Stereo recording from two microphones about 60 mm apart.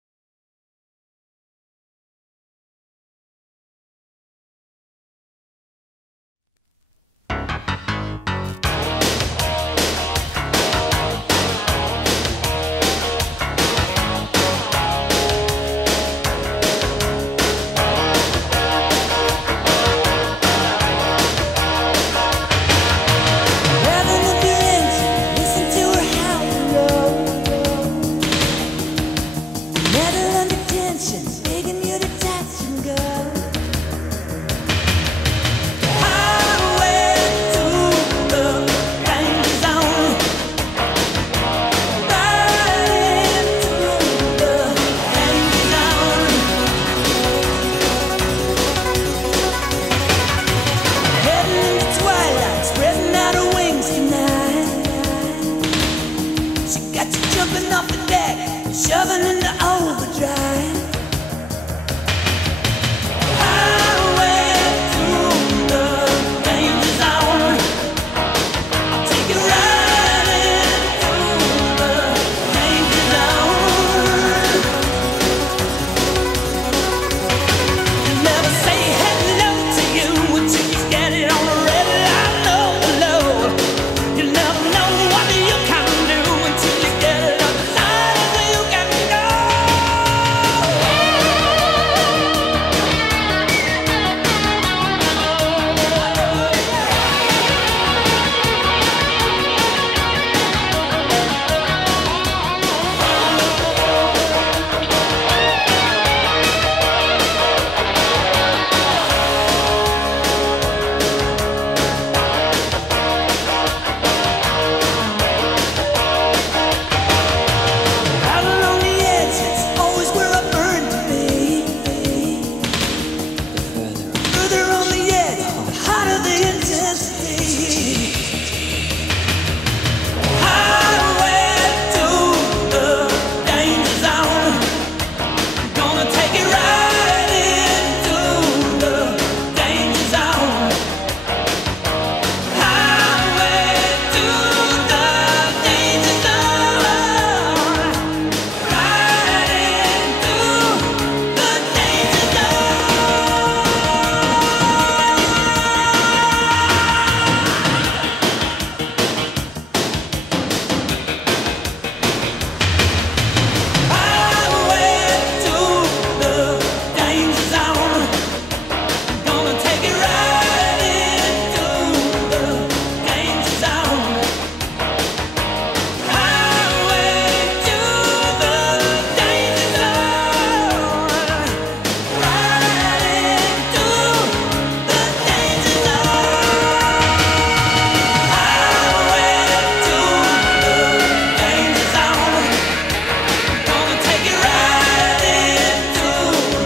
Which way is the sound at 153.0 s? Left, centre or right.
Centre.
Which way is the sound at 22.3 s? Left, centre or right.
Centre.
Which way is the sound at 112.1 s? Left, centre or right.
Left.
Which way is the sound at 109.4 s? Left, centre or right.
Centre.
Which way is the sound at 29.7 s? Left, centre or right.
Centre.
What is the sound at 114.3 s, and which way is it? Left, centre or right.
Music, left.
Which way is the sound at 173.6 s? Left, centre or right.
Centre.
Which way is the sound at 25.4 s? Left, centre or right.
Left.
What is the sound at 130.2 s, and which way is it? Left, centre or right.
Music, centre.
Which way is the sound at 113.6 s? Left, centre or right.
Centre.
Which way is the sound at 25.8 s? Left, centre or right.
Centre.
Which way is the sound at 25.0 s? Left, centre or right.
Left.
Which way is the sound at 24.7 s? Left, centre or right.
Left.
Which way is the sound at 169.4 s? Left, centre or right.
Centre.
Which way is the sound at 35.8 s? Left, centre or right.
Centre.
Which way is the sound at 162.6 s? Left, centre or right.
Centre.